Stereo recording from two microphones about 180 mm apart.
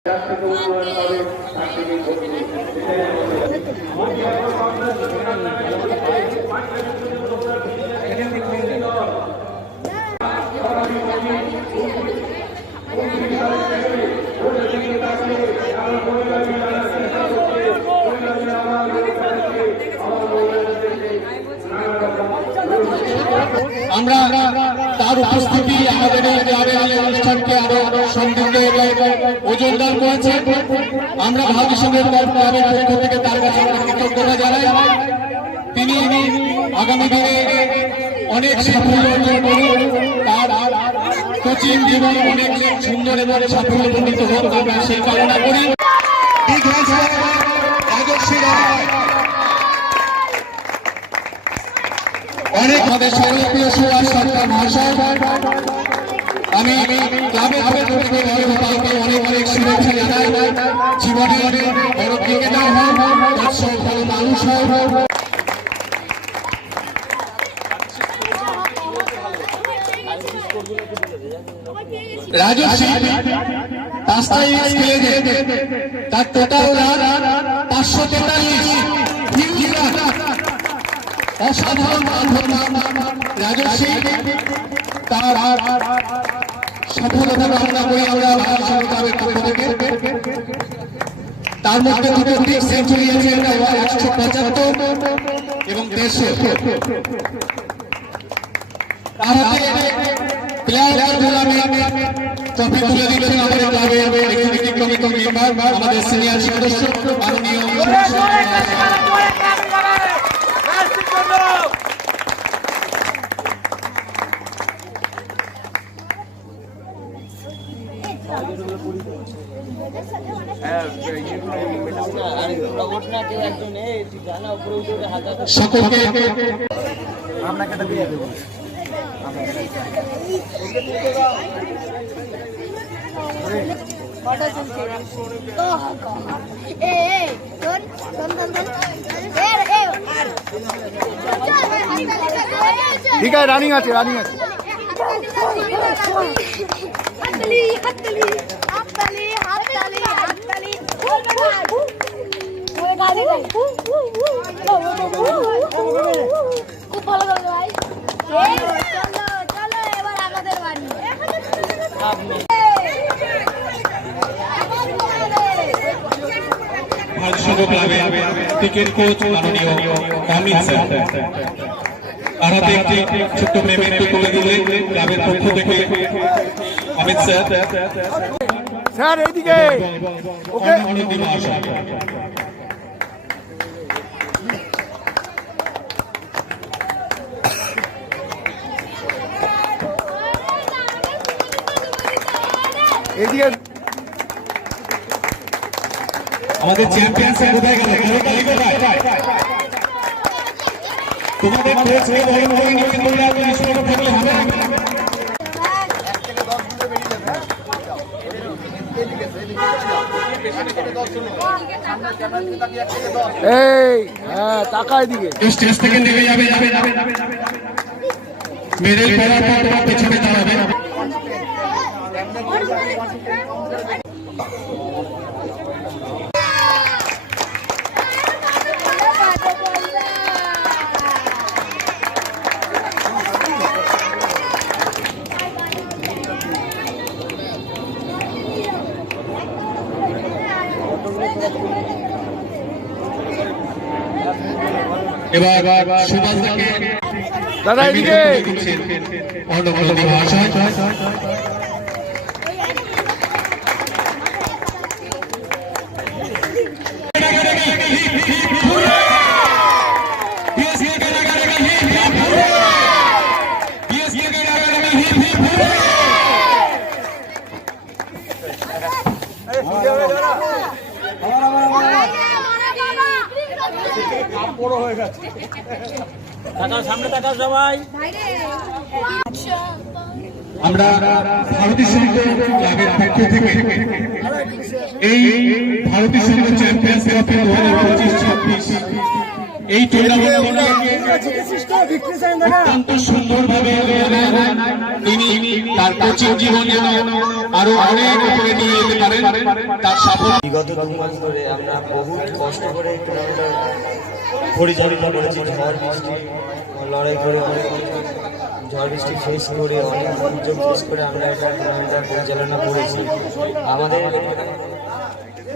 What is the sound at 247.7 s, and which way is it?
A man's voice, 5° left (ahead or behind).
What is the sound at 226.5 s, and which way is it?
Crowd, 50° right (ahead or behind).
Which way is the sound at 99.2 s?
25° left (ahead or behind).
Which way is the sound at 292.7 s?
35° left (ahead or behind).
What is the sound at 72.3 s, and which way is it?
Music, 25° left (ahead or behind).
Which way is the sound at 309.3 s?
35° left (ahead or behind).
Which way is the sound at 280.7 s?
55° left (ahead or behind).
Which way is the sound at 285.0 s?
55° left (ahead or behind).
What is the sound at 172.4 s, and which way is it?
Speech, 40° left (ahead or behind).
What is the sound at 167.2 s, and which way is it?
Speech, 40° left (ahead or behind).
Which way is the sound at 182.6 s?
50° left (ahead or behind).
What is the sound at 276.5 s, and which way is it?
Speech, 25° right (ahead or behind).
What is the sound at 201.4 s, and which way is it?
Speech, 40° left (ahead or behind).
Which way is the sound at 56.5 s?
25° left (ahead or behind).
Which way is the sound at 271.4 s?
55° left (ahead or behind).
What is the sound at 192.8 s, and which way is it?
Run, 30° right (ahead or behind).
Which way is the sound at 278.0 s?
50° right (ahead or behind).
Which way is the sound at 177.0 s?
40° left (ahead or behind).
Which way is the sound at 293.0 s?
35° left (ahead or behind).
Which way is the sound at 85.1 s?
20° left (ahead or behind).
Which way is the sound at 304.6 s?
40° left (ahead or behind).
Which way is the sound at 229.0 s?
45° right (ahead or behind).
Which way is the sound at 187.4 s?
55° left (ahead or behind).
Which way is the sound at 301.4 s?
40° left (ahead or behind).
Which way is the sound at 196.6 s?
40° left (ahead or behind).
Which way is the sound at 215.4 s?
55° left (ahead or behind).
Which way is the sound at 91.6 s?
20° left (ahead or behind).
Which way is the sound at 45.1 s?
30° left (ahead or behind).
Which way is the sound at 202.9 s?
45° left (ahead or behind).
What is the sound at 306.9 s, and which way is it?
A man's voice, 40° left (ahead or behind).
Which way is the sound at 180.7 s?
45° left (ahead or behind).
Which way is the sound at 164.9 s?
15° right (ahead or behind).